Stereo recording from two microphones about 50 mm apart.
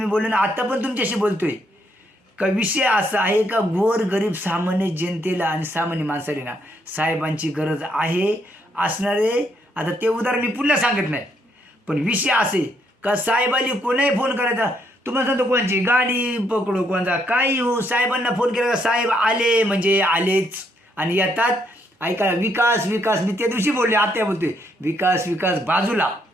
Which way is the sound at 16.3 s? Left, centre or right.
Right.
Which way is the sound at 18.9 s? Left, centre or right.
Right.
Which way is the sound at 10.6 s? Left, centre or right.
Right.